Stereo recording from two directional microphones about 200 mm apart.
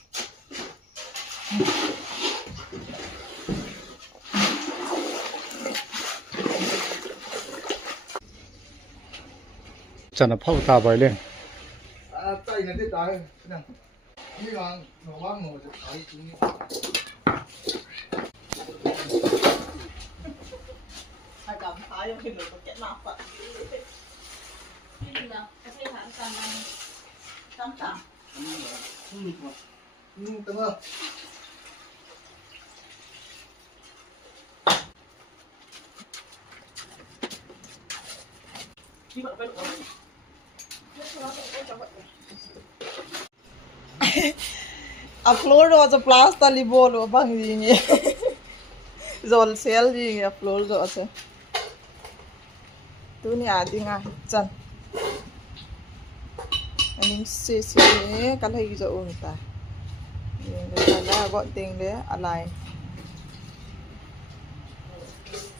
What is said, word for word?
Chẳng phao ta bài lên. À, tay này đi tay, nè. Đi vào, nó vắng ngồi rồi thấy chúng đi. Hai cầm thái trong khi mình còn chết nóc vậy. Cái gì nào? Cái gì hả? Cầm này. Cầm cầm. Ừ, ừ, cảm ơn. Chị bận phải được không? A floor was a plaster libol o bang ni zol sel ji a floor zo ase tu ni adi nga chan aning se se kan hai zo ung ta ni la go ting le alai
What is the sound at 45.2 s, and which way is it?
Speech, 40° left (ahead or behind).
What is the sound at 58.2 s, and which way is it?
Speech, 20° left (ahead or behind).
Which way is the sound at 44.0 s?
30° left (ahead or behind).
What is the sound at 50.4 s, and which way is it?
Speech, 25° left (ahead or behind).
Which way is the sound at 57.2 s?
35° left (ahead or behind).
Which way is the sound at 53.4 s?
10° left (ahead or behind).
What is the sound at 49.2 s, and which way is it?
Speech, centre (ahead or behind).